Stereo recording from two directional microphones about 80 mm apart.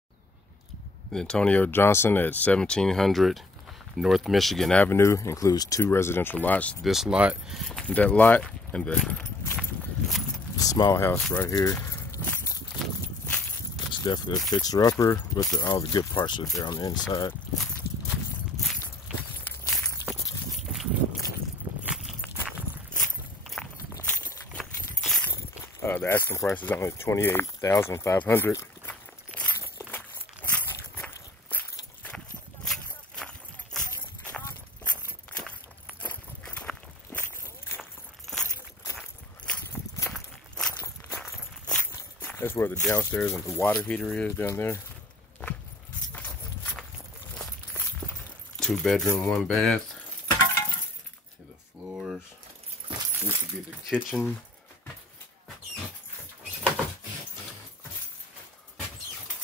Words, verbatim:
Antonio Johnson at seventeen hundred North Michigan Avenue. Includes two residential lots, this lot and that lot, and the small house right here. It's definitely a fixer-upper, but the, all the good parts are there on the inside. Uh, the asking price is only twenty-eight thousand five hundred dollars. That's where the downstairs and the water heater is down there. Two bedroom, one bath. See the floors. This would be the kitchen.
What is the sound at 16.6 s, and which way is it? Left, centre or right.
Speech, left.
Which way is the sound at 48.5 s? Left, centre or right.
Centre.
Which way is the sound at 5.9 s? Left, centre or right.
Left.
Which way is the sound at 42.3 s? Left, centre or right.
Left.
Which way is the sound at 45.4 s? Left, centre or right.
Centre.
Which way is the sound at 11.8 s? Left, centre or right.
Left.